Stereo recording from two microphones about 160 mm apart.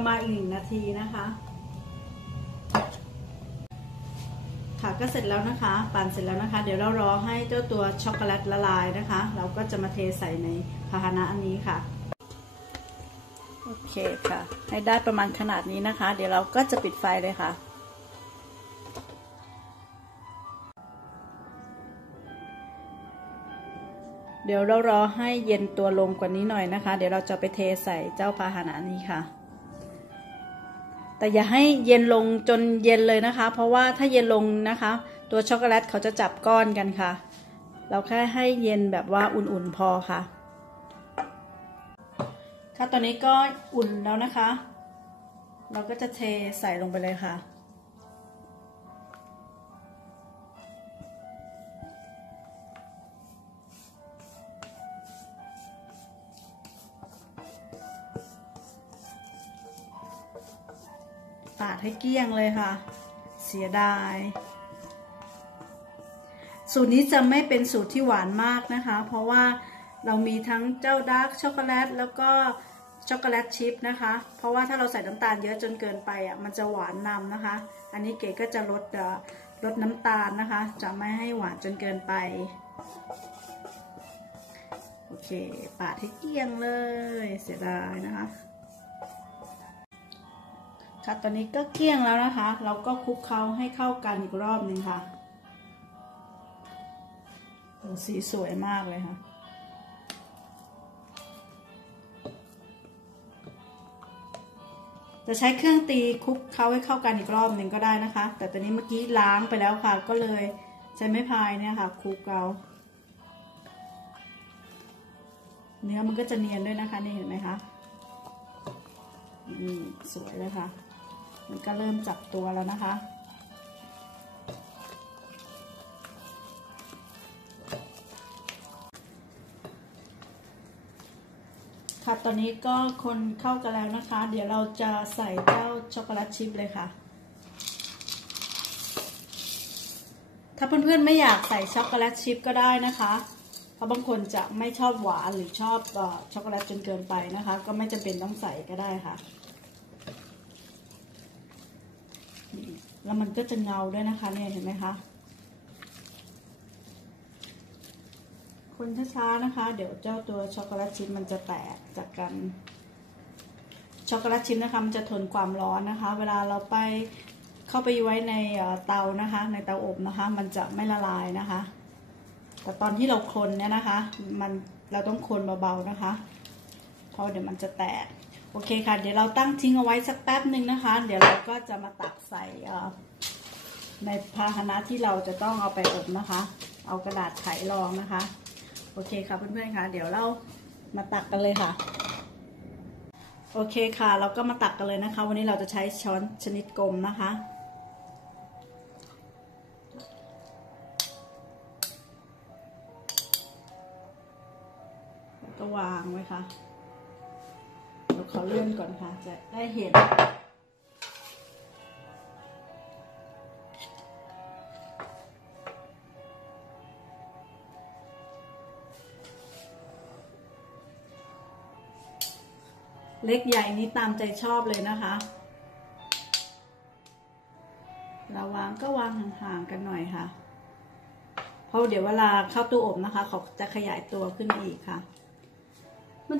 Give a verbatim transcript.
มาอีกหนึ่งนาทีนะคะค่ะก็เสร็จแล้วนะคะปั่นเสร็จแล้วนะคะเดี๋ยวเรารอให้เจ้าตัวช็อกโกแลตละลายนะคะเราก็จะมาเทใส่ในภาชนะอันนี้ค่ะโอเคค่ะให้ได้ประมาณขนาดนี้นะคะเดี๋ยวเราก็จะปิดไฟเลยค่ะเดี๋ยวเรารอให้เย็นตัวลงกว่านี้หน่อยนะคะเดี๋ยวเราจะไปเทใส่เจ้าภาชนะนี้ค่ะแต่อย่าให้เย็นลงจนเย็นเลยนะคะเพราะว่าถ้าเย็นลงนะคะตัวช็อกโกแลตเขาจะจับก้อนกันค่ะเราแค่ให้เย็นแบบว่าอุ่นๆพอค่ะค่ะตอนนี้ก็อุ่นแล้วนะคะเราก็จะเทใส่ลงไปเลยค่ะปาดให้เกลี้ยงเลยค่ะเสียดายสูตรนี้จะไม่เป็นสูตรที่หวานมากนะคะเพราะว่าเรามีทั้งเจ้าดาร์กช็อกโกแลตแล้วก็ช็อกโกแลตชิพนะคะเพราะว่าถ้าเราใส่น้ำตาลเยอะจนเกินไปอ่ะมันจะหวานนำนะคะอันนี้เก๋ก็จะลดลดน้ำตาลนะคะจะไม่ให้หวานจนเกินไปโอเคปาดให้เกลี้ยงเลยเสียดายนะคะค่ะตอนนี้ก็เกลี้ยงแล้วนะคะเราก็คลุกเคล้าให้เข้ากันอีกรอบหนึ่งค่ะสีสวยมากเลยค่ะจะใช้เครื่องตีคลุกเคล้าให้เข้ากันอีกรอบหนึ่งก็ได้นะคะแต่ตอนนี้เมื่อกี้ล้างไปแล้วค่ะก็เลยใช้ไม้พายเนี่ยค่ะคลุกเคล้าเนื้อมันก็จะเนียนด้วยนะคะนี่เห็นไหมคะนี่สวยเลยค่ะมันก็เริ่มจับตัวแล้วนะคะค่ะตอนนี้ก็คนเข้ากันแล้วนะคะเดี๋ยวเราจะใส่เจ้าช็อกโกแลตชิพเลยค่ะถ้าเพื่อนๆไม่อยากใส่ช็อกโกแลตชิพก็ได้นะคะเพราะบางคนจะไม่ชอบหวานหรือชอบช็อกโกแลตจนเกินไปนะคะก็ไม่จำเป็นต้องใส่ก็ได้ค่ะแล้วมันก็จะเงาด้วยนะคะเนี่ยเห็นไหมคะคนช้าๆนะคะเดี๋ยวเจ้าตัวช็อกโกแลตชิพมันจะแตกจากกันช็อกโกแลตชิพนะคะมันจะทนความร้อนนะคะเวลาเราไปเข้าไปไว้ในเตานะคะในเตาอบนะคะมันจะไม่ละลายนะคะแต่ตอนที่เราคนเนี่ยนะคะมันเราต้องคนเบาๆนะคะเพราะเดี๋ยวมันจะแตกโอเคค่ะเดี๋ยวเราตั้งทิ้งเอาไว้สักแป๊บหนึ่งนะคะเดี๋ยวเราก็จะมาตักใส่ในภาชนะที่เราจะต้องเอาไปอบนะคะเอากระดาษไขรองนะคะโอเคค่ะเพื่อนๆค่ะเดี๋ยวเรามาตักกันเลยค่ะโอเคค่ะเราก็มาตักกันเลยนะคะวันนี้เราจะใช้ช้อนชนิดกลมนะคะแล้วก็วางไว้ค่ะเราขอเลื่อนก่อนค่ะจะได้เห็นเล็กใหญ่นี้ตามใจชอบเลยนะคะเราวางก็วางห่างๆกันหน่อยค่ะเพราะเดี๋ยวเวลาเข้าตู้อบนะคะเขาจะขยายตัวขึ้นอีกค่ะ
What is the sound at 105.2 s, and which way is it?
A woman's voice, 55° left (ahead or behind).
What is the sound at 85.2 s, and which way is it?
Speech, 70° left (ahead or behind).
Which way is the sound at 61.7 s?
75° left (ahead or behind).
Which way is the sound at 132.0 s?
40° left (ahead or behind).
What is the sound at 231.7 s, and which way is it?
Speech, 50° left (ahead or behind).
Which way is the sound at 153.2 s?
45° left (ahead or behind).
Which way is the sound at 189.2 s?
65° left (ahead or behind).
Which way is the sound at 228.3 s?
50° left (ahead or behind).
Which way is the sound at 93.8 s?
40° left (ahead or behind).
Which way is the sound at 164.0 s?
45° left (ahead or behind).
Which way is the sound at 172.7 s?
50° left (ahead or behind).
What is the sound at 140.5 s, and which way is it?
A woman's voice, 65° left (ahead or behind).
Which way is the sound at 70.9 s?
70° left (ahead or behind).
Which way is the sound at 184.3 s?
40° left (ahead or behind).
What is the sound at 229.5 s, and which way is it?
Speech, 55° left (ahead or behind).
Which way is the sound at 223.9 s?
50° left (ahead or behind).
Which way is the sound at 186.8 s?
40° left (ahead or behind).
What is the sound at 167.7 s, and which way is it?
A woman's voice, 45° left (ahead or behind).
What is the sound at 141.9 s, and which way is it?
A woman's voice, 50° left (ahead or behind).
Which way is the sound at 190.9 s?
45° left (ahead or behind).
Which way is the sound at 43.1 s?
55° left (ahead or behind).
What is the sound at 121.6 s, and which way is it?
Speech, 55° left (ahead or behind).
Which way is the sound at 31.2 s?
10° right (ahead or behind).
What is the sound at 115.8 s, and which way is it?
Speech, 50° left (ahead or behind).